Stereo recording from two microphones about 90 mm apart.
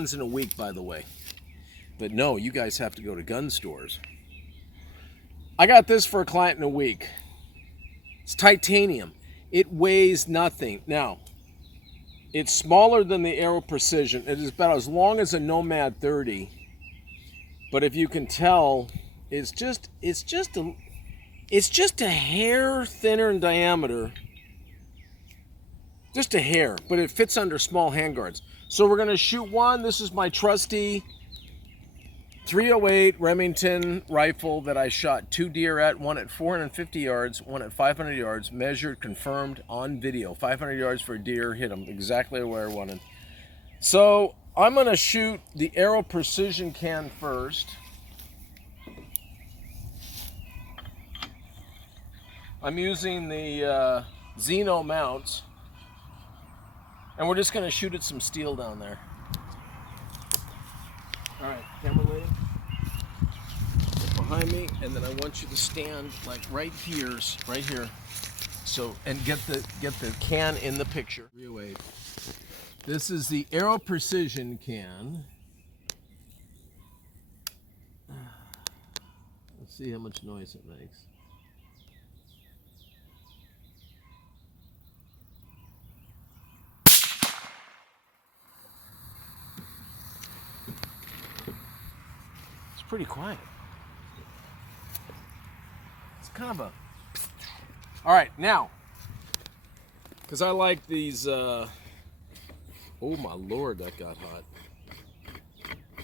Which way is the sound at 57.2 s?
15° left (ahead or behind).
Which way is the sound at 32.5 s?
40° left (ahead or behind).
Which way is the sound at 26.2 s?
25° left (ahead or behind).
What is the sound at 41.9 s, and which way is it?
Speech, 10° left (ahead or behind).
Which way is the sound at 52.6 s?
15° left (ahead or behind).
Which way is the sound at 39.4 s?
30° left (ahead or behind).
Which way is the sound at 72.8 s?
55° left (ahead or behind).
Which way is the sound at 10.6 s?
35° left (ahead or behind).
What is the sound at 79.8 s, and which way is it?
Speech, 30° left (ahead or behind).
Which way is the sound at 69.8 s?
35° left (ahead or behind).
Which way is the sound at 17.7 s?
35° left (ahead or behind).